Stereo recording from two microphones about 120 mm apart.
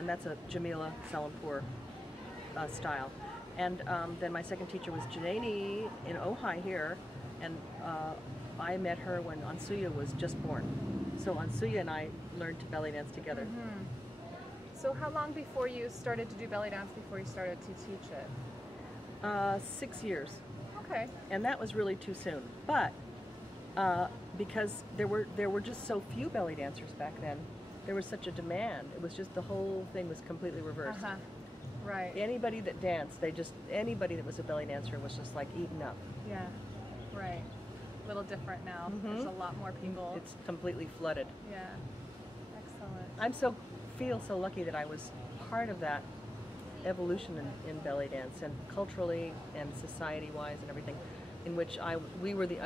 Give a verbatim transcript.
And that's a Jamila Salampour uh, style. And um, then my second teacher was Janani in Ojai here, and uh, I met her when Ansuya was just born. So Ansuya and I learned to belly dance together. Mm-hmm. So how long before you started to do belly dance before you started to teach it? Uh, six years. Okay. And that was really too soon. But uh, because there were there were just so few belly dancers back then, there was such a demand. It was just the whole thing was completely reversed. Uh-huh. Right. Anybody that danced, they just, anybody that was a belly dancer was just like eaten up. Yeah, right. A little different now. Mm-hmm. There's a lot more people. It's completely flooded. Yeah, excellent. I'm so, feel so lucky that I was part of that evolution in, in belly dance, and culturally and society-wise and everything, in which I, we were the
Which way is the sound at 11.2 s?
5° left (ahead or behind).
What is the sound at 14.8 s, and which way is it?
Speech, 5° right (ahead or behind).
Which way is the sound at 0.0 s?
5° left (ahead or behind).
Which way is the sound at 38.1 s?
5° right (ahead or behind).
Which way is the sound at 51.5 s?
5° left (ahead or behind).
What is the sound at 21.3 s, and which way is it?
Speech, 5° left (ahead or behind).